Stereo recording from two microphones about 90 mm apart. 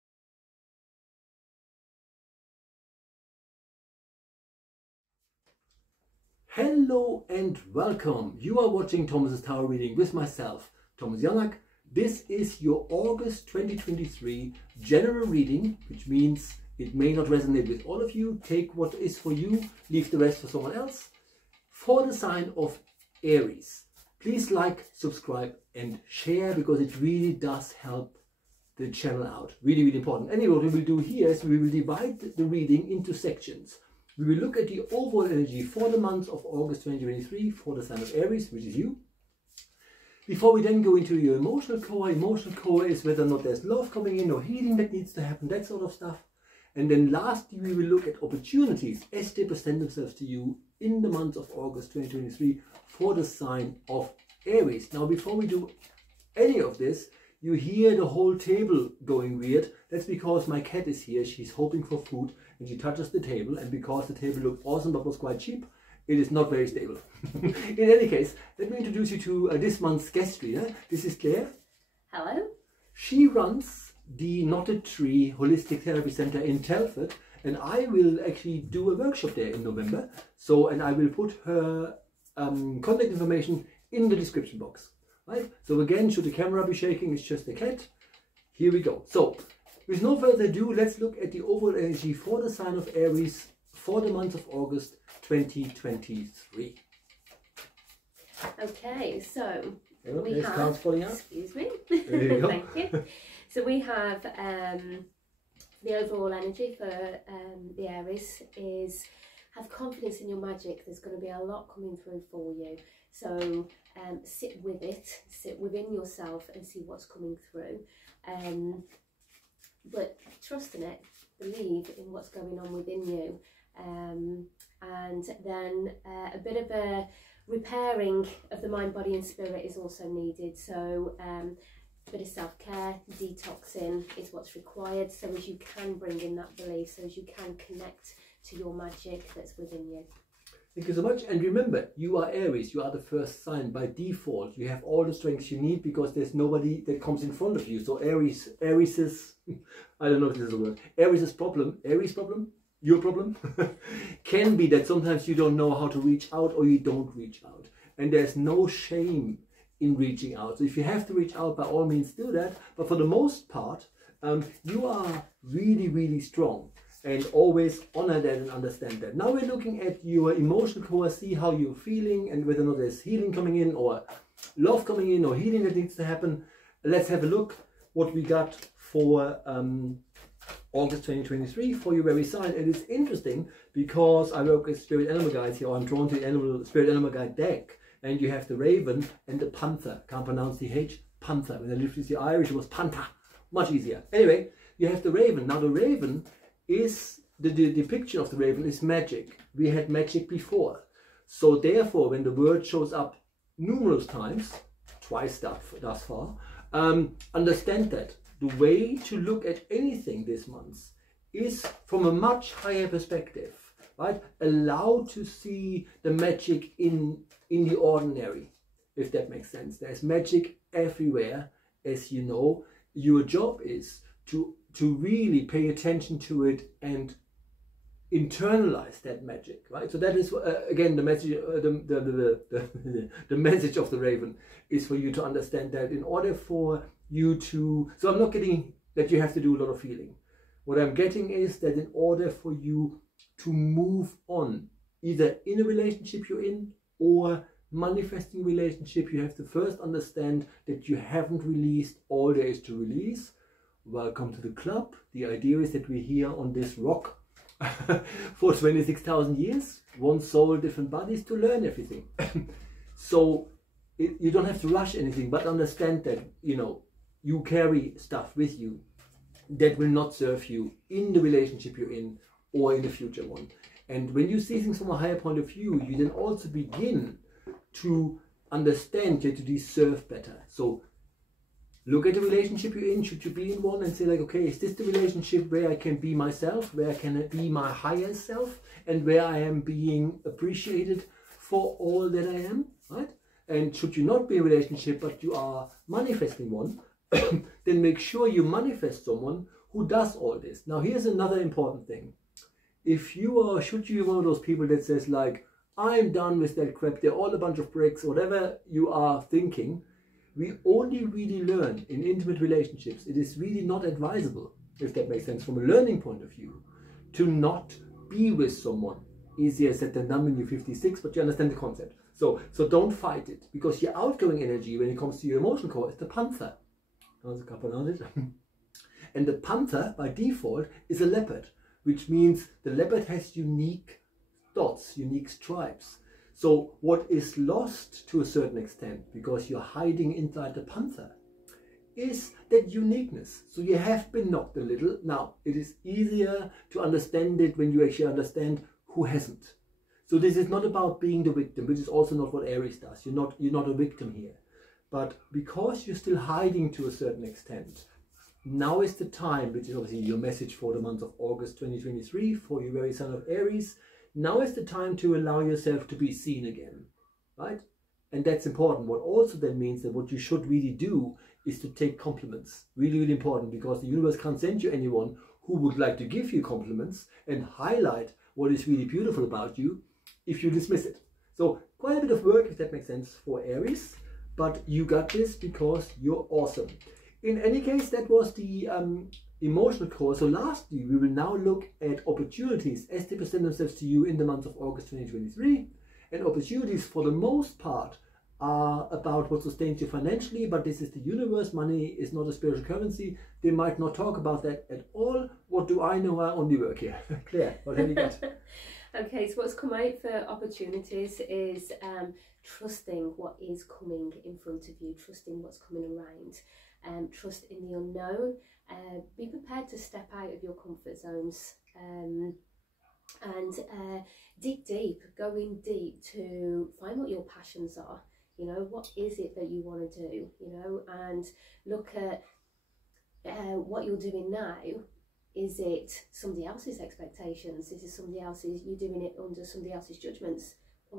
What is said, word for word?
Hello and welcome. You are watching Thomas's Tarot Reading with myself, Thomas Janak. This is your August twenty twenty-three general reading, which means it may not resonate with all of you. Take what is for you, leave the rest for someone else. For the sign of Aries, please like, subscribe and share, because it really does help the channel out. Really, really important. Anyway, what we will do here is we will divide the reading into sections. We will look at the overall energy for the month of August twenty twenty-three for the sign of Aries, which is you. Before we then go into your emotional core, emotional core is whether or not there's love coming in or healing that needs to happen, that sort of stuff. And then lastly, we will look at opportunities as they present themselves to you in the month of August twenty twenty-three for the sign of Aries. Now, before we do any of this, you hear the whole table going weird. That's because my cat is here. She's hoping for food and she touches the table. And because the table looked awesome but was quite cheap, it is not very stable. In any case, let me introduce you to uh, this month's guest reader. This is Claire. Hello. She runs the Knotted Tree Holistic Therapy Center in Telford. And I will actually do a workshop there in November. So, and I will put her um, contact information in the description box. Right? So again, should the camera be shaking, it's just a cat. Here we go. So, with no further ado, let's look at the overall energy for the sign of Aries for the month of August twenty twenty-three. Okay, so oh, we have, excuse me, there you go. Thank you. So we have um, the overall energy for um, the Aries is have confidence in your magic. There's going to be a lot coming through for you. So um, sit with it, sit within yourself and see what's coming through. Um, but trust in it, believe in what's going on within you. Um, and then uh, a bit of a repairing of the mind, body and spirit is also needed. So um, a bit of self-care, detoxing is what's required, so as you can bring in that belief, so as you can connect to your magic that's within you. Thank you so much. And remember, you are Aries, you are the first sign. By default, you have all the strengths you need because there's nobody that comes in front of you. So Aries, Aries's, I don't know if this is a word, Aries's problem, Aries problem, your problem, can be that sometimes you don't know how to reach out or you don't reach out. And there's no shame in reaching out. So if you have to reach out, by all means do that. But for the most part, um, you are really, really strong. And always honor that and understand that. Now we're looking at your emotional core, see how you're feeling and whether or not there's healing coming in or love coming in or healing that needs to happen. Let's have a look what we got for um, August twenty twenty-three for your very sign. And it's interesting because I work with spirit animal guides here, or I'm drawn to the animal, spirit animal guide deck. And you have the raven and the panther. Can't pronounce the H, panther. When I lived with the Irish, it was panther. Much easier. Anyway, you have the raven. Now the raven is the, the depiction of the raven is magic. We had magic before. So therefore, when the word shows up numerous times, twice thus far, um, understand that the way to look at anything this month is from a much higher perspective, right? Allow to see the magic in, in the ordinary, if that makes sense. There's magic everywhere, as you know. Your job is to to really pay attention to it and internalize that magic, right? So that is uh, again the message. Uh, the, the, the, the, the message of the Raven is for you to understand that in order for you to, so I'm not getting that you have to do a lot of healing. What I'm getting is that in order for you to move on, either in a relationship you're in or manifesting relationship, you have to first understand that you haven't released all there is to release. Welcome to the club. The idea is that we're here on this rock for twenty-six thousand years, one soul, different bodies, to learn everything. So it, you don't have to rush anything, but understand that, you know, you carry stuff with you that will not serve you in the relationship you're in or in the future one. And when you see things from a higher point of view, you then also begin to understand, to deserve better. So look at the relationship you're in, should you be in one, and say like, okay, is this the relationship where I can be myself, where I can be my higher self, and where I am being appreciated for all that I am, right? And should you not be in a relationship, but you are manifesting one, then make sure you manifest someone who does all this. Now, here's another important thing. If you are, should you be one of those people that says like, I'm done with that crap, they're all a bunch of bricks, whatever you are thinking, we only really learn in intimate relationships. It is really not advisable, if that makes sense from a learning point of view, to not be with someone. Easier said than done when you're fifty-six, but you understand the concept. So, so don't fight it, because your outgoing energy when it comes to your emotion core is the panther. There's a couple on it. And the panther, by default, is a leopard, which means the leopard has unique dots, unique stripes. So what is lost to a certain extent, because you're hiding inside the panther, is that uniqueness. So you have been knocked a little. Now, it is easier to understand it when you actually understand who hasn't. So this is not about being the victim, which is also not what Aries does. You're not, you're not a victim here. But because you're still hiding to a certain extent, now is the time, which is obviously your message for the month of August twenty twenty-three, for your very sign of Aries, now is the time to allow yourself to be seen again, right? And that's important. What also then means that what you should really do is to take compliments. Really, really important, because the universe can't send you anyone who would like to give you compliments and highlight what is really beautiful about you if you dismiss it. So quite a bit of work, if that makes sense, for Aries, but you got this because you're awesome. In any case, that was the um, emotional core. So lastly, we will now look at opportunities as they present themselves to you in the month of August twenty twenty-three. And opportunities, for the most part, are about what sustains you financially, but this is the universe. Money is not a spiritual currency. They might not talk about that at all. What do I know? I only work here. Claire, what have you got? Okay, so what's come out for opportunities is um, trusting what is coming in front of you, trusting what's coming around, um, trust in the unknown, uh, be prepared to step out of your comfort zones, um, and uh, dig deep, go in deep to find what your passions are. You know, what is it that you want to do, you know, and look at uh, what you're doing now. Is it somebody else's expectations? Is it somebody else's, you're doing it under somebody else's judgments?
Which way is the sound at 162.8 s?
20° left (ahead or behind).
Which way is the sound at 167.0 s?
20° left (ahead or behind).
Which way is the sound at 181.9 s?
Centre (ahead or behind).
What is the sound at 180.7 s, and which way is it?
Speech, 10° left (ahead or behind).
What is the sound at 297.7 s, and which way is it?
Speech, 20° left (ahead or behind).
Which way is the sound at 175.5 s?
15° left (ahead or behind).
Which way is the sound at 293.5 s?
20° left (ahead or behind).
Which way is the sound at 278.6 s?
20° left (ahead or behind).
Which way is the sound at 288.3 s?
10° left (ahead or behind).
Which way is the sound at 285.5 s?
20° left (ahead or behind).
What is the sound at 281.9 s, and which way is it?
Speech, 20° left (ahead or behind).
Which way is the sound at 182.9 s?
20° left (ahead or behind).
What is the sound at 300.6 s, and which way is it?
Speech, 25° left (ahead or behind).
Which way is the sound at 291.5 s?
30° left (ahead or behind).